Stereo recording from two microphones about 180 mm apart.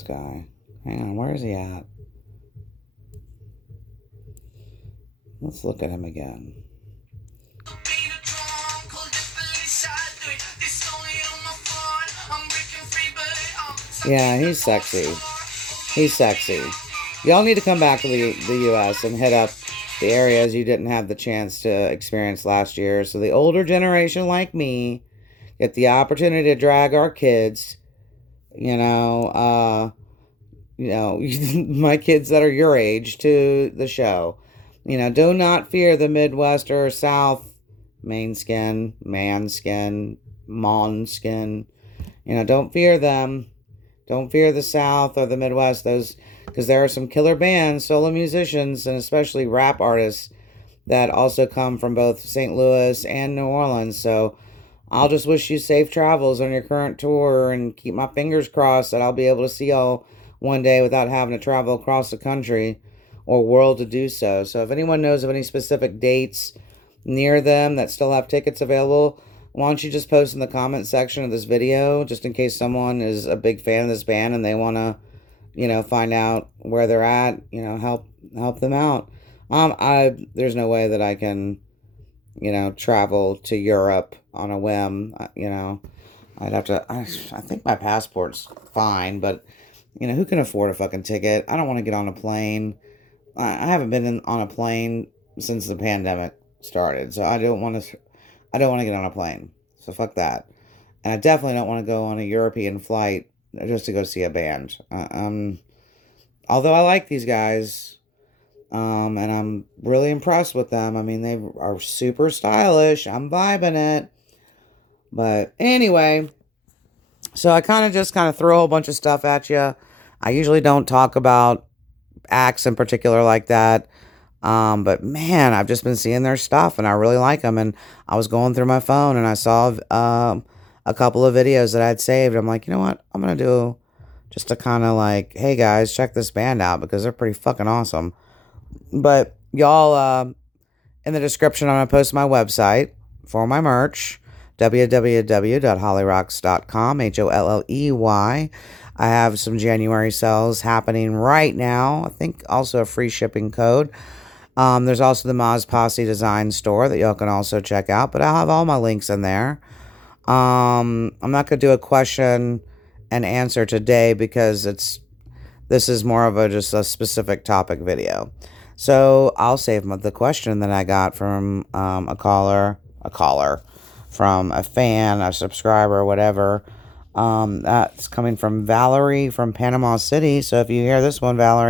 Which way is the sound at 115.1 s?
45° left (ahead or behind).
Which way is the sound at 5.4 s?
45° left (ahead or behind).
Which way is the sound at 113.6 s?
45° left (ahead or behind).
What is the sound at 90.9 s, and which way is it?
Speech, 45° left (ahead or behind).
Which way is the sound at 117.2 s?
10° left (ahead or behind).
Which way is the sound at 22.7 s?
45° left (ahead or behind).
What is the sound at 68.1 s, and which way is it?
Speech, 45° left (ahead or behind).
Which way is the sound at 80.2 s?
45° left (ahead or behind).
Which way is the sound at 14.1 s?
50° left (ahead or behind).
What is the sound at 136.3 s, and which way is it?
Speech, centre (ahead or behind).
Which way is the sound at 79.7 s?
60° left (ahead or behind).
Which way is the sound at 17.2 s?
50° left (ahead or behind).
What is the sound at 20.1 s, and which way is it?
Speech, 45° left (ahead or behind).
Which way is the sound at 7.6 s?
5° left (ahead or behind).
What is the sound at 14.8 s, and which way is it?
Music, centre (ahead or behind).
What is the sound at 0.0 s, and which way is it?
Speech, 45° left (ahead or behind).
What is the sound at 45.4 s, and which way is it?
Speech, 45° left (ahead or behind).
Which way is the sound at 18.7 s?
45° left (ahead or behind).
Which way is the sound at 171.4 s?
10° right (ahead or behind).